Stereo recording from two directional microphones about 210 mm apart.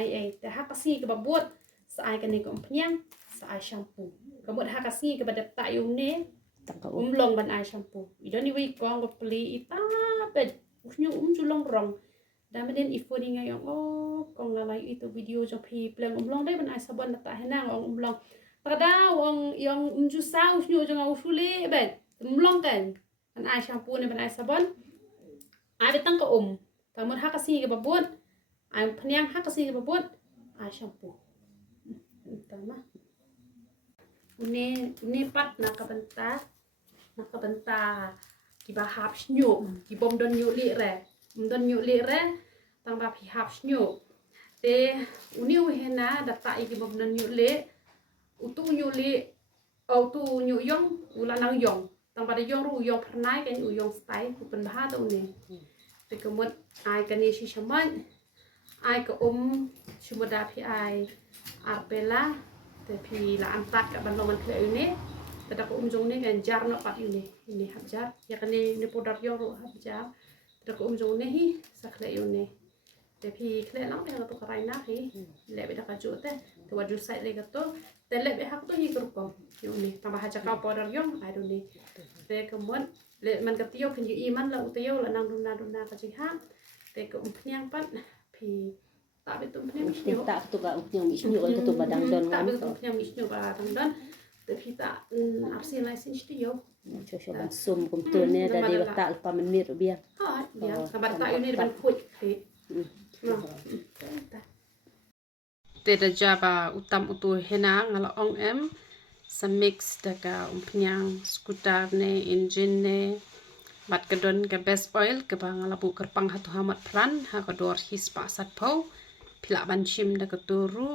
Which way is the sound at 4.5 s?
35° right (ahead or behind).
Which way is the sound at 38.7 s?
50° right (ahead or behind).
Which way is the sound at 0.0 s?
35° right (ahead or behind).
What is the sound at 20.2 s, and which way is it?
A woman's voice, 35° right (ahead or behind).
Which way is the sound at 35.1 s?
45° right (ahead or behind).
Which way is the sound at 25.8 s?
35° right (ahead or behind).